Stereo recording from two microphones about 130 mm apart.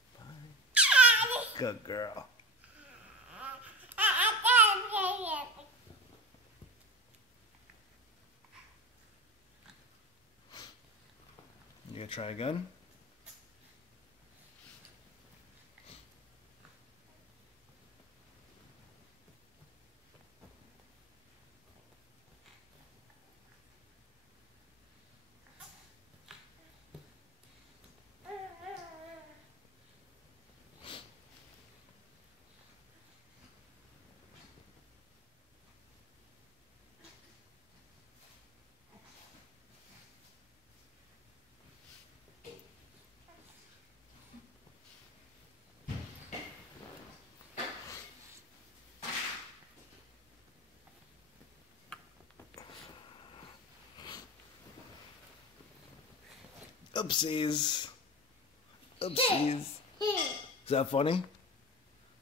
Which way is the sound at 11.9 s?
45° left (ahead or behind).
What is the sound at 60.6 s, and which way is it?
A child's voice, 50° left (ahead or behind).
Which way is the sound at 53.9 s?
30° left (ahead or behind).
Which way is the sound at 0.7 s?
10° right (ahead or behind).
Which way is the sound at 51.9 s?
5° left (ahead or behind).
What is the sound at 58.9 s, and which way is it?
A child's voice, 45° left (ahead or behind).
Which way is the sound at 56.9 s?
35° left (ahead or behind).